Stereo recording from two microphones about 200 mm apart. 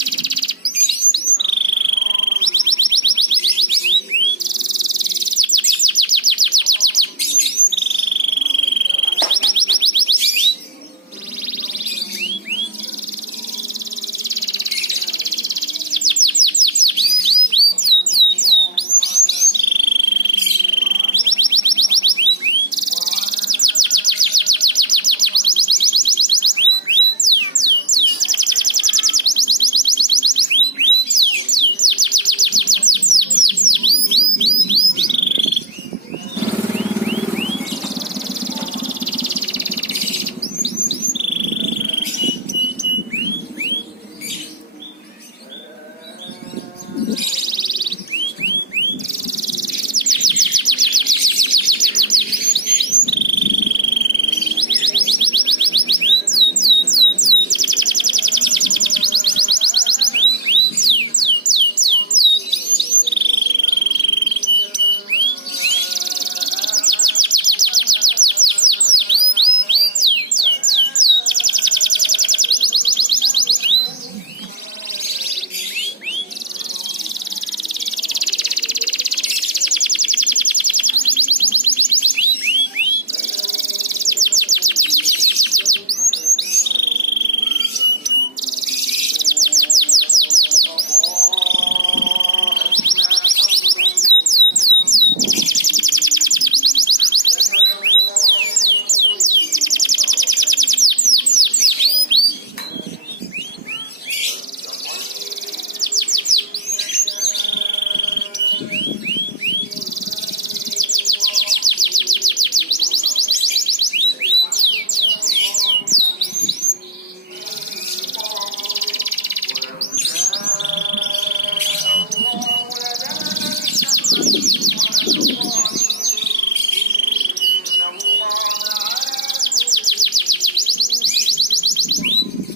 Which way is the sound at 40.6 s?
5° right (ahead or behind).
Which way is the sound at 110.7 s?
20° right (ahead or behind).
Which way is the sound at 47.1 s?
20° right (ahead or behind).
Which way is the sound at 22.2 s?
20° right (ahead or behind).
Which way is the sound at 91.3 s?
20° right (ahead or behind).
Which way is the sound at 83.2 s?
15° right (ahead or behind).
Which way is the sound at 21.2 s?
15° right (ahead or behind).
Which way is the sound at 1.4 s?
25° right (ahead or behind).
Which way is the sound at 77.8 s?
Centre (ahead or behind).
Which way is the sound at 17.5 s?
25° right (ahead or behind).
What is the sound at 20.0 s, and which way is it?
Frog, 15° right (ahead or behind).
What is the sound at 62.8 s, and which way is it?
Insect, 25° right (ahead or behind).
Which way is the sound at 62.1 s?
25° right (ahead or behind).